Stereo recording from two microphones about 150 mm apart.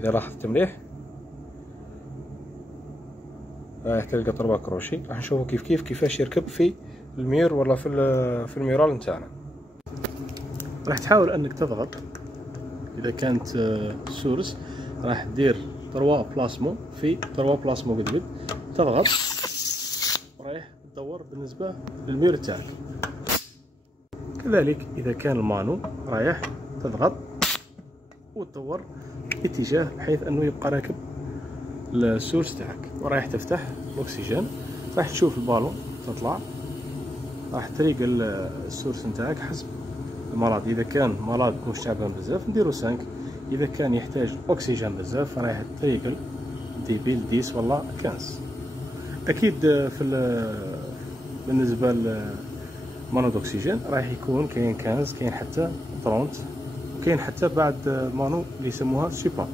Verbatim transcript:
اذا لاحظت مليح راح تلقى طربة كروشي. راح نشوفه كيف كيف كيفاش يركب في المير ولا في في الميرال نتاعنا. راح تحاول انك تضغط اذا كانت سورس، راح تدير طروا بلاسمو في طروا بلاسمو قد قد تضغط ورايح تدور بالنسبه للمير تاعك. كذلك اذا كان المانو رايح تضغط وتدور اتجاه بحيث انه يبقى راكب السورس تاعك. ورايح تفتح الاكسجين، راح تشوف البالون تطلع، راح تريق السورس نتاعك حسب المرض. اذا كان مرض مش تعبان بزاف نديرو خمسة، اذا كان يحتاج اكسجين بزاف رايح تريق دي بي عشرة ولا خمسة. اكيد في بالنسبه للمانو اكسجين رايح يكون كاين خمسة، كاين حتى ثلاثين، وكاين حتى بعد مانو اللي يسموها سوبر.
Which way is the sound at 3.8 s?
15° left (ahead or behind).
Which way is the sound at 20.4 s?
35° right (ahead or behind).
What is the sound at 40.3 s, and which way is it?
Speech, 20° right (ahead or behind).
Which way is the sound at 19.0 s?
25° left (ahead or behind).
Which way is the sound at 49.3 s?
20° right (ahead or behind).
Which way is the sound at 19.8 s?
25° left (ahead or behind).